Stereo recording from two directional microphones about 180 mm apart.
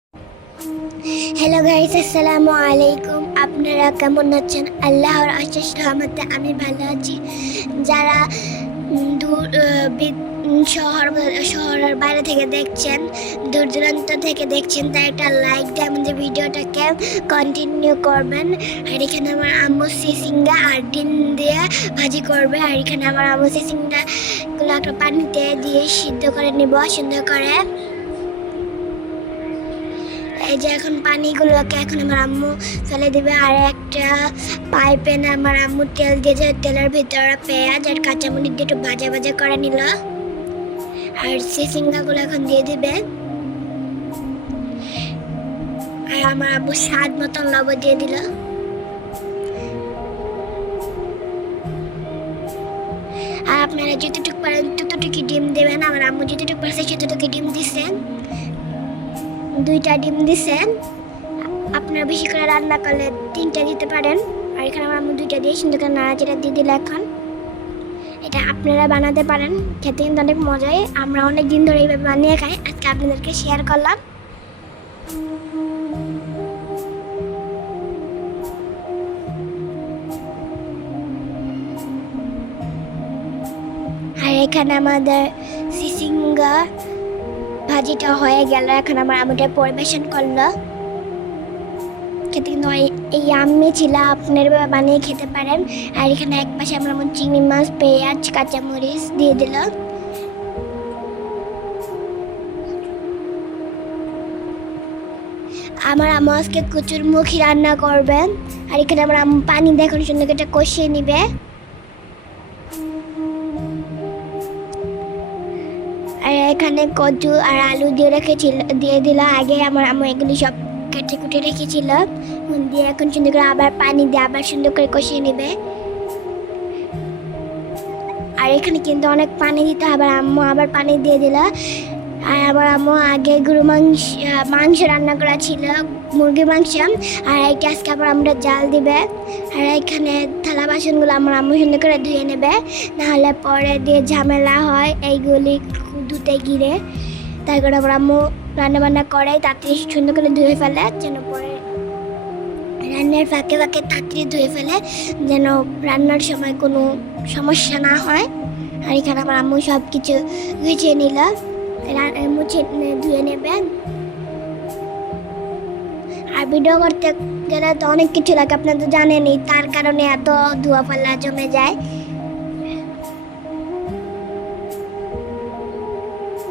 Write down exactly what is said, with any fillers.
Hello guys, আসসালামু আলাইকুম। আপনারা কেমন আছেন? আল্লাহর অশেষ রহমতে আমি ভালো আছি। যারা দূর শহর শহরের বাইরে থেকে দেখছেন, দূর দূরান্ত থেকে দেখছেন, তাই একটা লাইক দিয়ে আমাদের ভিডিওটাকে কন্টিনিউ করবেন। আর এখানে আমার আম্মু সিসিঙ্গা আর ডিম দিয়ে ভাজি করবে। আর এখানে আমার আম্মু সিসিঙ্গাগুলো একটা পানিতে দিয়ে সিদ্ধ করে নেব সুন্দর করে। এই যে এখন পানিগুলোকে এখন আমার আম্মু ফেলে দেবে। আর একটা পাইপে না আমার আম্মু তেল দিয়েছে, তেলের ভিতরে পেঁয়াজ আর কাঁচামরিচ দিয়ে একটু ভাজা ভাজা করে নিল। আর সিসিঙ্গাগুলো এখন দিয়ে দিবে। আর আমার আম্মু স্বাদ মতন লবণ দিয়ে দিল। আর আপনারা যতটুকু পারেন ততটুকু ডিম দেবেন। আমার আম্মু যতটুকু পারছে ততটুকু ডিম দিচ্ছেন, দুইটা ডিম দিচ্ছেন। আপনারা বেশি করে রান্না করলে তিনটা দিতে পারেন। আর এখানে আমার আম্মু দুইটা দিয়ে সুন্দর করে নাড়াচাড়া দিয়ে দিল। এখন এটা আপনারা বানাতে পারেন, খেতে কিন্তু অনেক মজাই। আমরা অনেক দিন ধরে এইভাবে বানিয়ে খাই, আজকে আপনাদেরকে শেয়ার করলাম। আর এখানে আমাদের সিসিঙ্গা ভাজিটা হয়ে গেল। এখন আমার আম্মুটা পরিবেশন করলো। খেতে কিন্তু এই আম্মি ছিল, আপনার বানিয়ে খেতে পারেন। আর এখানে এক পাশে আমার আম্মু চিংড়ি মাছ, পেঁয়াজ, কাঁচামরিচ দিয়ে দিল। আমার আম্মু আজকে কচুর মুখি রান্না করবেন। আর এখানে আমার আম্মু পানি দিয়ে এখন সুন্দর করে কষিয়ে নিবে। আর এখানে কচু আর আলু দিয়ে রেখেছিল, দিয়ে দিল আগে। আমার আম্মু এগুলি সব কেটে কুটে রেখেছিল, দিয়ে এখন সুন্দর করে আবার পানি দিয়ে আবার সুন্দর করে কষিয়ে নেবে। আর এখানে কিন্তু অনেক পানি দিতে হবে। আম্মু আবার পানি দিয়ে দিল। আর আমার আম্মু আগে গরু মাংস মাংস রান্না করা ছিল, মুরগির মাংস। আর এইটা আজকে আবার আমরা জাল দিবে। আর এখানে থালা বাসনগুলো আমার আম্মু সুন্দর করে ধুয়ে নেবে, নাহলে পরে দিয়ে ঝামেলা হয় এইগুলি ধুতে গিয়ে। তাই করে আমার আম্মু রান্না বান্না করে তাড়াতাড়ি সুন্দর করে ধুয়ে ফেলে, যেন পরে রান্নার ফাঁকে ফাঁকে তাড়াতাড়ি ধুয়ে ফেলে, যেন রান্নার সময় কোনো সমস্যা না হয়। আর এখানে আমার আম্মু সব কিছু গুছিয়ে নিল, মুছে ধুয়ে নেবে। আর ভিডিও করতে গেলে তো অনেক কিছু লাগে, আপনারা তো জানেনই, তার কারণে এত ধোয়া ফেলা জমে যায়।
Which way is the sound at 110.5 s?
40° right (ahead or behind).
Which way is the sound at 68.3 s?
65° right (ahead or behind).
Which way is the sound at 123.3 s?
50° right (ahead or behind).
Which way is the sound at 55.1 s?
55° right (ahead or behind).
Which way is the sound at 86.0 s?
50° right (ahead or behind).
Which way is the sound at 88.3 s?
55° right (ahead or behind).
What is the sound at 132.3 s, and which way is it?
Music, 60° right (ahead or behind).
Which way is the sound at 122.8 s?
75° right (ahead or behind).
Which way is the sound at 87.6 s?
50° right (ahead or behind).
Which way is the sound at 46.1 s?
70° right (ahead or behind).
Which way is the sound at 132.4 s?
55° right (ahead or behind).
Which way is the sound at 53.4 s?
70° right (ahead or behind).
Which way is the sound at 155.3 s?
55° right (ahead or behind).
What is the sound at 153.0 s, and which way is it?
A woman's voice, 55° right (ahead or behind).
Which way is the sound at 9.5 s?
60° right (ahead or behind).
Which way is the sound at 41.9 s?
60° right (ahead or behind).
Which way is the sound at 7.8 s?
50° right (ahead or behind).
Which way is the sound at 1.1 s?
55° right (ahead or behind).